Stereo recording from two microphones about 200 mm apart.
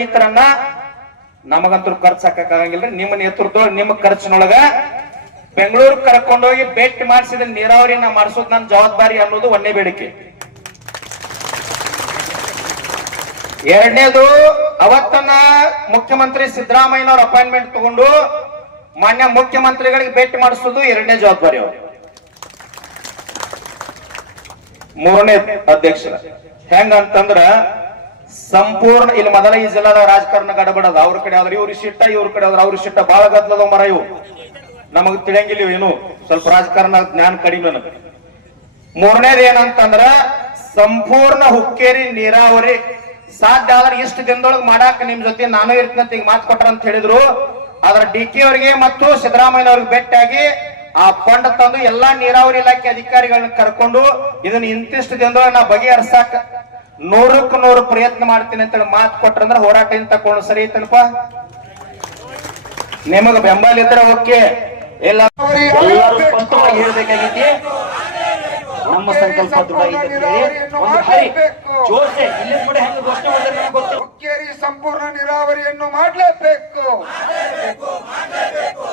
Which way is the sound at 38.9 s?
55° right (ahead or behind).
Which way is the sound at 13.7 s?
55° right (ahead or behind).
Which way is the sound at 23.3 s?
30° right (ahead or behind).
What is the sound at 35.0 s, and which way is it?
A man's voice, 55° right (ahead or behind).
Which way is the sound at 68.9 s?
45° right (ahead or behind).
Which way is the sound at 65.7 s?
45° right (ahead or behind).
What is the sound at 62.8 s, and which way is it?
A man's voice, 50° right (ahead or behind).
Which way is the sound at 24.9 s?
55° right (ahead or behind).